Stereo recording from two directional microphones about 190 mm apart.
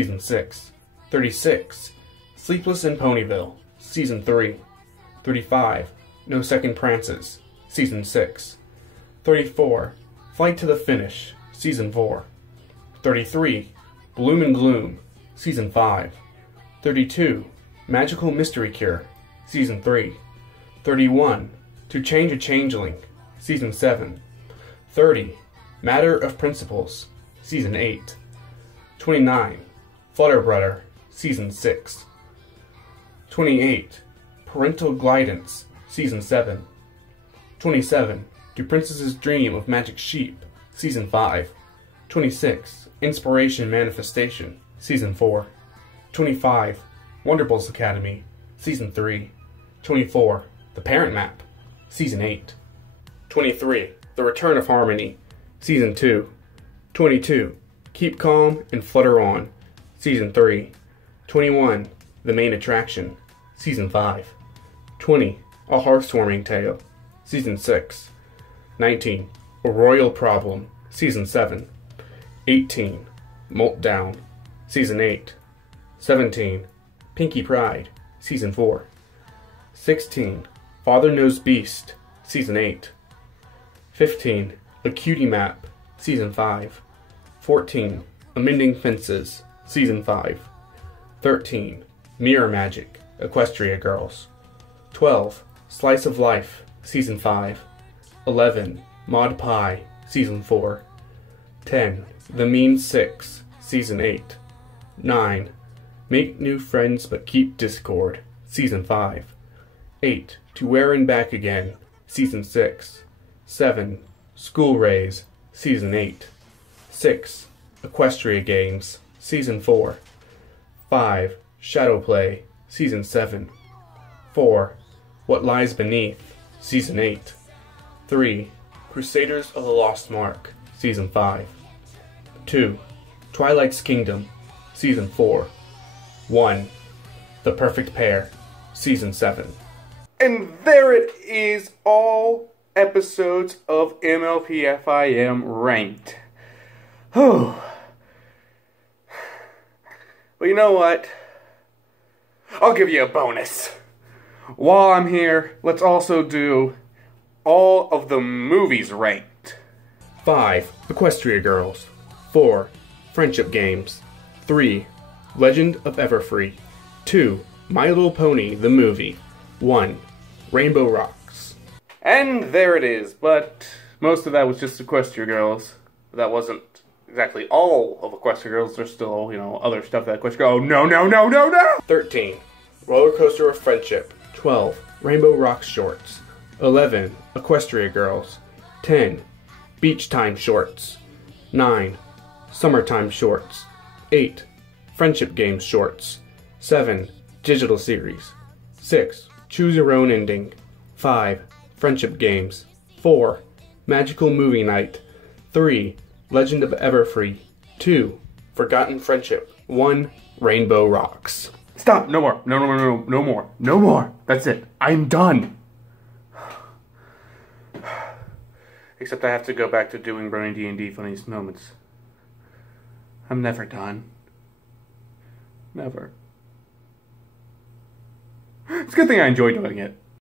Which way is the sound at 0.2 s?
30° left (ahead or behind).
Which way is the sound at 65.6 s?
40° left (ahead or behind).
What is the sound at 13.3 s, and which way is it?
Speech, 35° left (ahead or behind).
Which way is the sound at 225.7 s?
5° right (ahead or behind).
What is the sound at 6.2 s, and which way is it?
Speech, 30° left (ahead or behind).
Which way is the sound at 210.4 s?
35° left (ahead or behind).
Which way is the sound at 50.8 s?
30° left (ahead or behind).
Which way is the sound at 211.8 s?
5° right (ahead or behind).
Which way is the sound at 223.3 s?
5° right (ahead or behind).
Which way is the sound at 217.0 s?
5° right (ahead or behind).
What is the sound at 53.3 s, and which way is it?
Speech, 40° left (ahead or behind).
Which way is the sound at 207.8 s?
35° left (ahead or behind).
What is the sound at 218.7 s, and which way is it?
Speech, 5° right (ahead or behind).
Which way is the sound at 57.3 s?
40° left (ahead or behind).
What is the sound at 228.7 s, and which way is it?
Speech, 5° right (ahead or behind).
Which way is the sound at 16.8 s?
35° left (ahead or behind).